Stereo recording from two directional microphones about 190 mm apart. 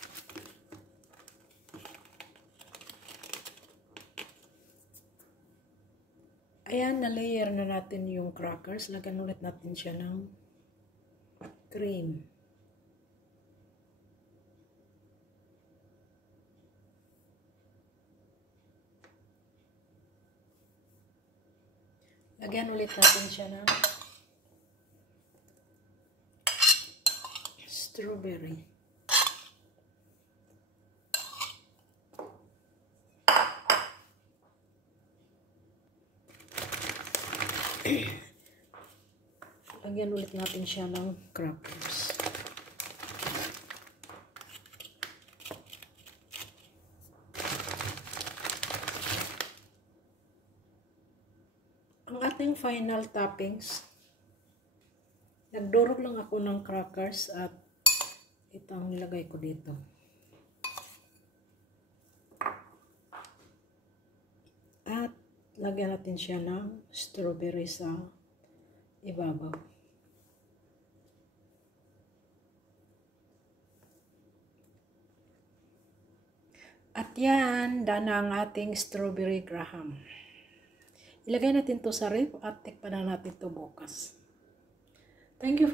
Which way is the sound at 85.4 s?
10° right (ahead or behind).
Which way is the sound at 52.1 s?
35° left (ahead or behind).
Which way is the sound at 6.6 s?
45° left (ahead or behind).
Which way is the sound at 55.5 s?
45° left (ahead or behind).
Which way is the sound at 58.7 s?
45° left (ahead or behind).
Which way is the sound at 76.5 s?
5° right (ahead or behind).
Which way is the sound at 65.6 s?
45° left (ahead or behind).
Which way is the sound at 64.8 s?
45° left (ahead or behind).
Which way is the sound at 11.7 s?
55° left (ahead or behind).